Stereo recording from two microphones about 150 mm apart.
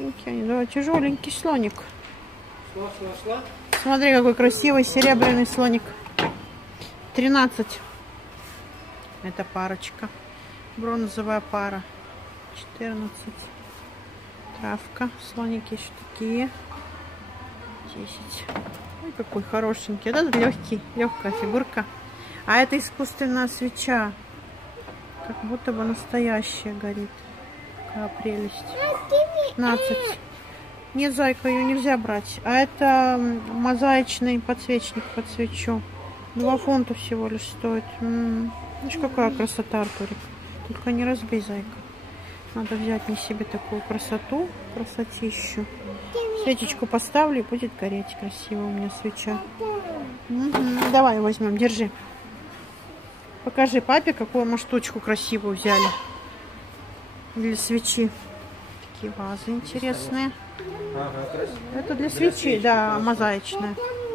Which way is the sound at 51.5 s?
5° right (ahead or behind).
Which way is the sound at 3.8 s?
10° right (ahead or behind).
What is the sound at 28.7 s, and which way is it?
A child's voice, 40° right (ahead or behind).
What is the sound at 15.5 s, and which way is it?
Speech, 10° right (ahead or behind).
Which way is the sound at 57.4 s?
10° right (ahead or behind).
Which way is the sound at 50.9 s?
25° right (ahead or behind).